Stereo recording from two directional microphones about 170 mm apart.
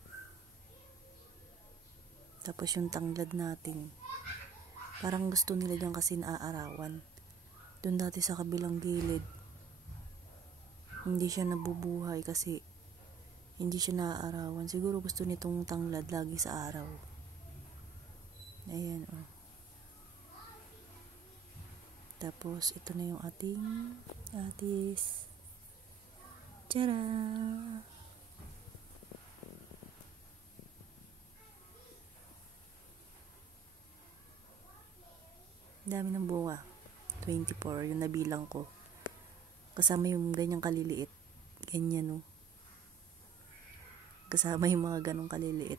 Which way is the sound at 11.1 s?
20° right (ahead or behind).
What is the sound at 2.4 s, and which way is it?
Speech, 25° right (ahead or behind).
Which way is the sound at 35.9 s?
20° right (ahead or behind).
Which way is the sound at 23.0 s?
20° right (ahead or behind).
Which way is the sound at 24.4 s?
30° right (ahead or behind).